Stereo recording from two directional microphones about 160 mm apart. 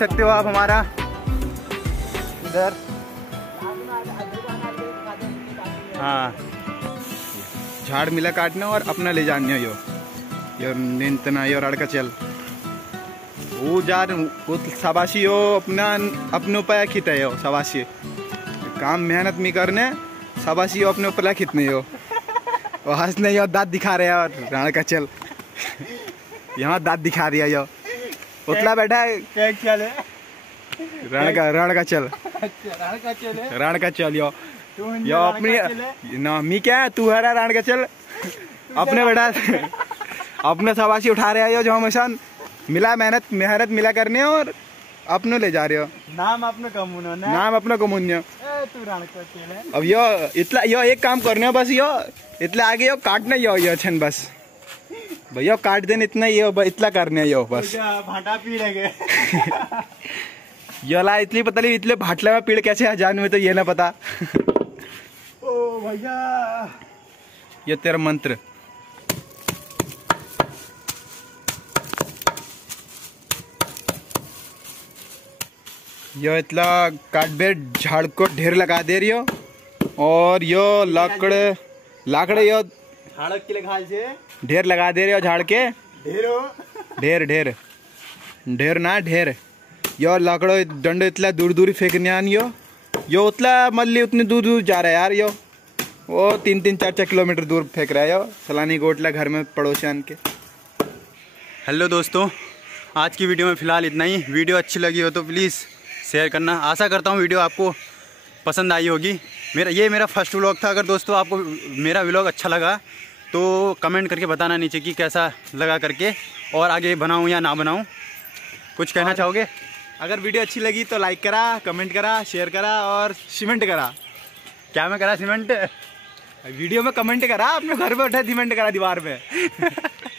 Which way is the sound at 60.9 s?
10° left (ahead or behind).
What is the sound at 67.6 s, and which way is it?
Speech, 10° left (ahead or behind).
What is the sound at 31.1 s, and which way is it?
Speech, 15° left (ahead or behind).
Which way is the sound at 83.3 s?
40° left (ahead or behind).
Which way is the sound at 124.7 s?
5° left (ahead or behind).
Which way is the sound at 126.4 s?
30° left (ahead or behind).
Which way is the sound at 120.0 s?
25° left (ahead or behind).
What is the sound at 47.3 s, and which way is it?
Speech, 10° left (ahead or behind).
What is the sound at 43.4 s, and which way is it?
Speech, 15° left (ahead or behind).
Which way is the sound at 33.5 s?
Centre (ahead or behind).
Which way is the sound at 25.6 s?
10° left (ahead or behind).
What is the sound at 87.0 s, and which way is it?
Speech, 5° left (ahead or behind).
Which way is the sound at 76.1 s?
Centre (ahead or behind).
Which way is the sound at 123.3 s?
25° left (ahead or behind).